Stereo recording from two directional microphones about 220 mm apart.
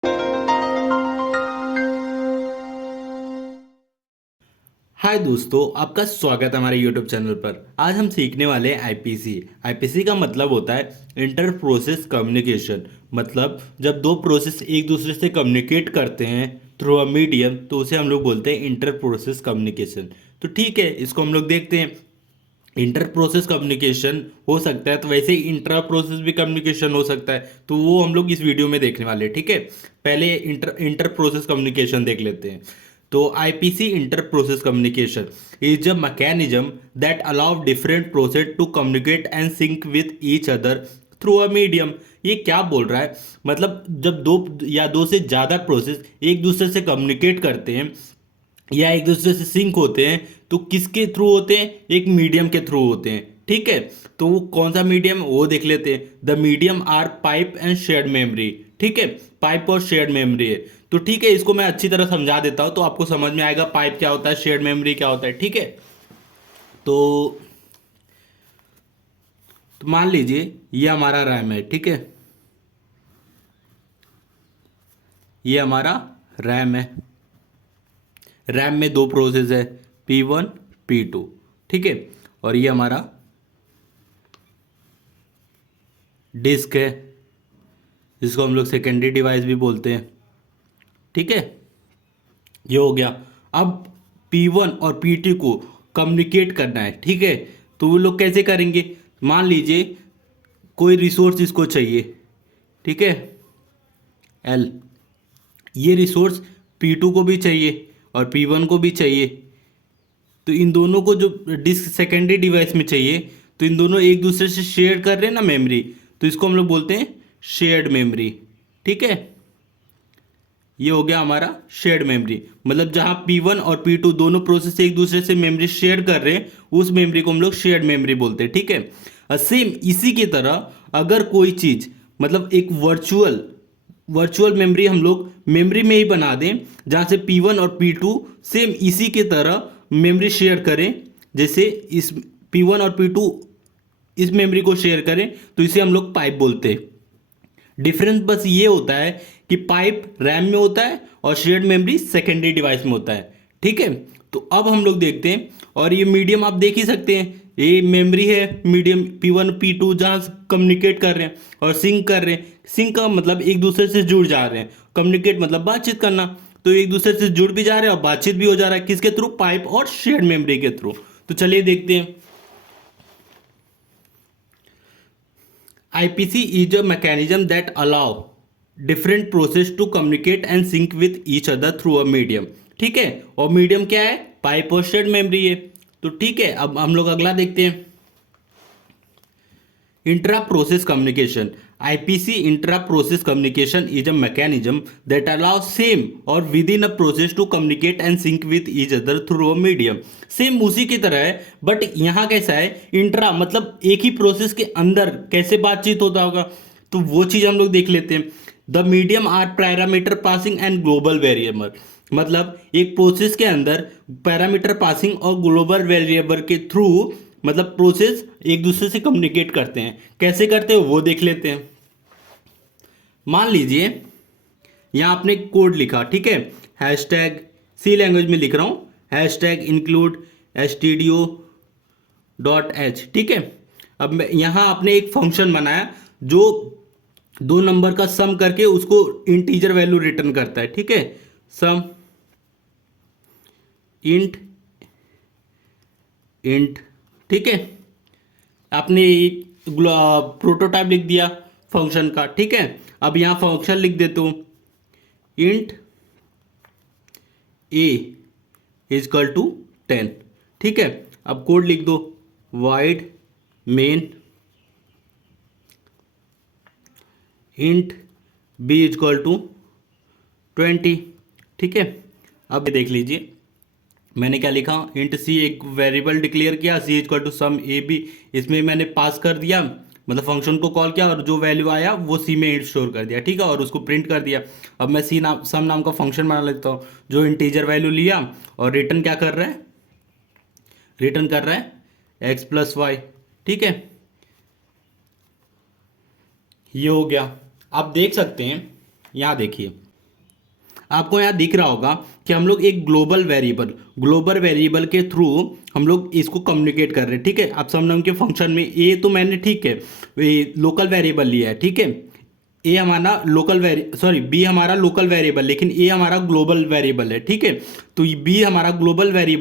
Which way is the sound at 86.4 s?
50° right (ahead or behind).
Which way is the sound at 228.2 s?
50° right (ahead or behind).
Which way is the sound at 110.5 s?
50° right (ahead or behind).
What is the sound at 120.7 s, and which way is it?
Speech, 50° right (ahead or behind).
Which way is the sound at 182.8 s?
45° right (ahead or behind).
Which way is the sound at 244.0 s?
50° right (ahead or behind).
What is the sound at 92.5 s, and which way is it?
Speech, 40° right (ahead or behind).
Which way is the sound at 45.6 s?
40° right (ahead or behind).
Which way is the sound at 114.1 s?
50° right (ahead or behind).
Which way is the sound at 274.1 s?
50° right (ahead or behind).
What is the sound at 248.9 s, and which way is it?
Speech, 40° right (ahead or behind).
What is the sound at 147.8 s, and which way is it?
Speech, 50° right (ahead or behind).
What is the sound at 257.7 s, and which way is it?
A man's voice, 45° right (ahead or behind).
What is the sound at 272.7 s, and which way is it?
A man's voice, 40° right (ahead or behind).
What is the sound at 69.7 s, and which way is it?
A man's voice, 50° right (ahead or behind).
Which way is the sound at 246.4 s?
45° right (ahead or behind).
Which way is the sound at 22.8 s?
45° right (ahead or behind).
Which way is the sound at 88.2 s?
50° right (ahead or behind).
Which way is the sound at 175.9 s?
45° right (ahead or behind).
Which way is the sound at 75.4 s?
50° right (ahead or behind).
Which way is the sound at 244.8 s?
50° right (ahead or behind).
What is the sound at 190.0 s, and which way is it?
Speech, 45° right (ahead or behind).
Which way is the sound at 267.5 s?
45° right (ahead or behind).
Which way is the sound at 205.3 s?
40° right (ahead or behind).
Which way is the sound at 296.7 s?
40° right (ahead or behind).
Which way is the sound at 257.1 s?
50° right (ahead or behind).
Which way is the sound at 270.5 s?
45° right (ahead or behind).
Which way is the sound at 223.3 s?
35° right (ahead or behind).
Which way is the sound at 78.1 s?
40° right (ahead or behind).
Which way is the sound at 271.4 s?
45° right (ahead or behind).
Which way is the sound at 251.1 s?
35° right (ahead or behind).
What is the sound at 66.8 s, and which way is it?
Speech, 30° right (ahead or behind).